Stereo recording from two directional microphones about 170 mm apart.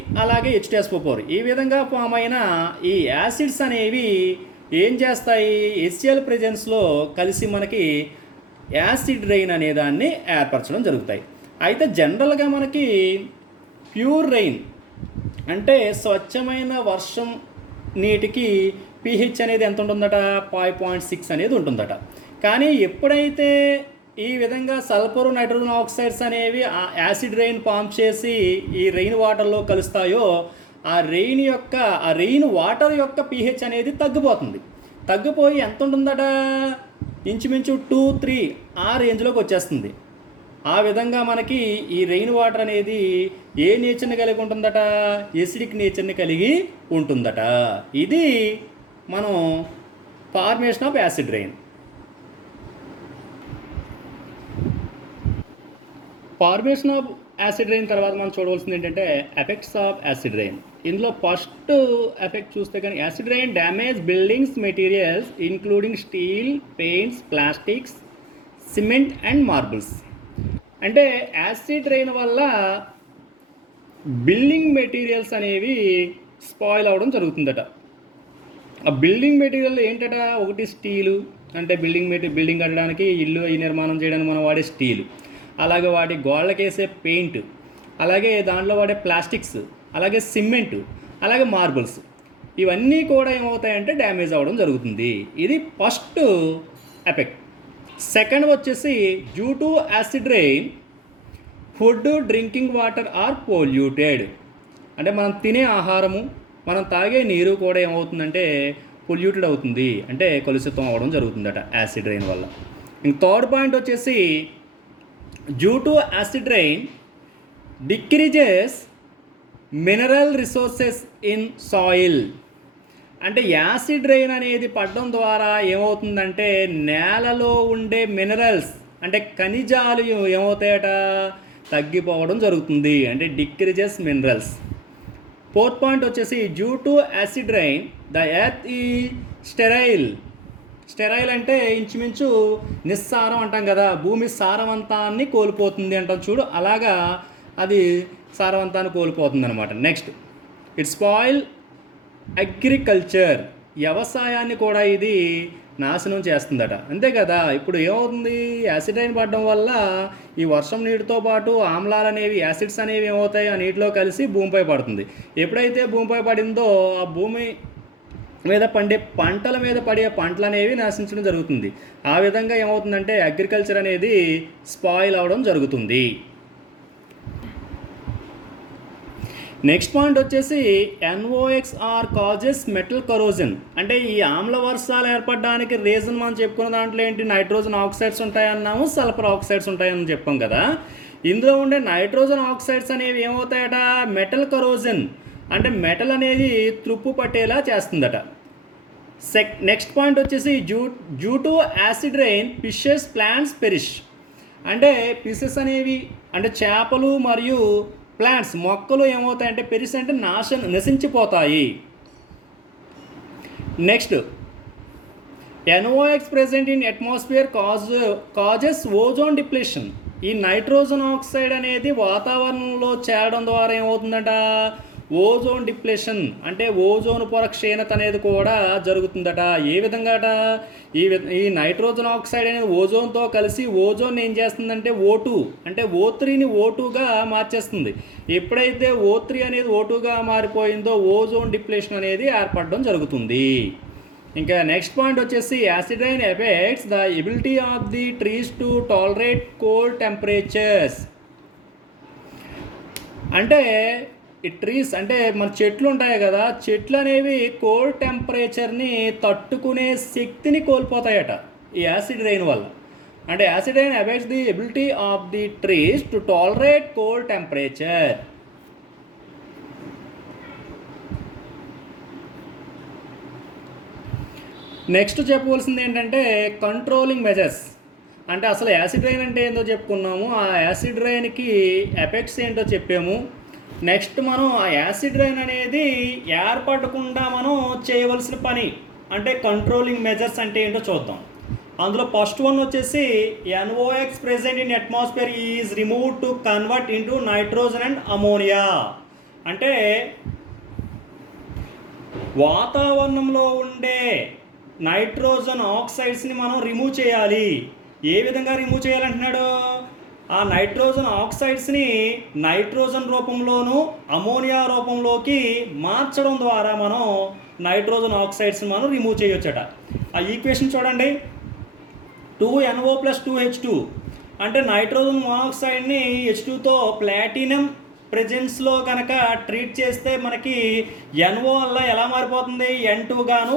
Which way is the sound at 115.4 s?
60° right (ahead or behind).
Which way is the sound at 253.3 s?
60° right (ahead or behind).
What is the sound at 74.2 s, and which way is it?
Speech, 60° right (ahead or behind).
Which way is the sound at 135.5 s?
60° right (ahead or behind).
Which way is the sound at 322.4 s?
55° right (ahead or behind).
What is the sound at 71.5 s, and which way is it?
Speech, 70° right (ahead or behind).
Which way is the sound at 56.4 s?
55° right (ahead or behind).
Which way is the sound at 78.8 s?
65° right (ahead or behind).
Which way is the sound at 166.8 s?
60° right (ahead or behind).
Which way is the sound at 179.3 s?
55° right (ahead or behind).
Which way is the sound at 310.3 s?
55° right (ahead or behind).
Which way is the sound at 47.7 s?
55° right (ahead or behind).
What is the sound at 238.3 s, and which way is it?
Speech, 55° right (ahead or behind).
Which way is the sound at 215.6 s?
55° right (ahead or behind).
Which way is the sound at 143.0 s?
70° right (ahead or behind).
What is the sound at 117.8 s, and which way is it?
Speech, 60° right (ahead or behind).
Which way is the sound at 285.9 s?
55° right (ahead or behind).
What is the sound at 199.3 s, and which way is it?
Speech, 55° right (ahead or behind).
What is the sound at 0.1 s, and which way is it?
Speech, 50° right (ahead or behind).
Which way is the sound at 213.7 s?
55° right (ahead or behind).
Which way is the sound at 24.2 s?
55° right (ahead or behind).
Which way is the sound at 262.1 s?
60° right (ahead or behind).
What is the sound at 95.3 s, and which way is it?
Speech, 65° right (ahead or behind).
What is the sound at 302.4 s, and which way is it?
Speech, 60° right (ahead or behind).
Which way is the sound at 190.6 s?
55° right (ahead or behind).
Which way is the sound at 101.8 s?
65° right (ahead or behind).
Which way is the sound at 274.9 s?
55° right (ahead or behind).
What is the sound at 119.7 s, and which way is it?
Speech, 60° right (ahead or behind).